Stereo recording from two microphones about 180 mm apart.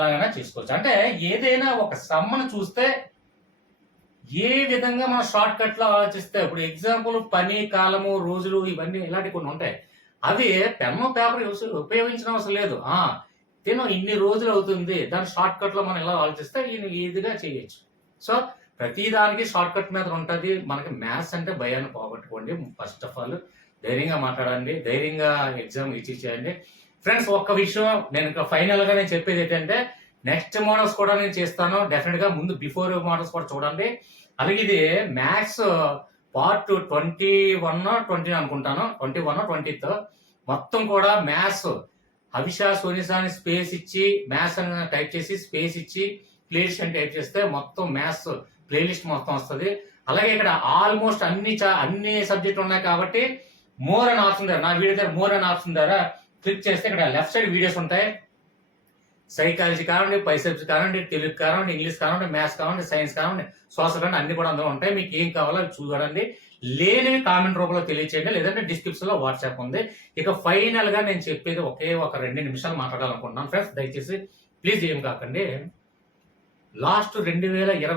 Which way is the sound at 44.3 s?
20° left (ahead or behind).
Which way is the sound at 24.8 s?
15° left (ahead or behind).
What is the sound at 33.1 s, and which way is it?
Speech, 20° left (ahead or behind).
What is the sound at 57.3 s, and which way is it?
Speech, 20° left (ahead or behind).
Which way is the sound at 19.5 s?
20° left (ahead or behind).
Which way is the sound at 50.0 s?
20° left (ahead or behind).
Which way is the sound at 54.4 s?
25° left (ahead or behind).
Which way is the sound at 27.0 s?
10° left (ahead or behind).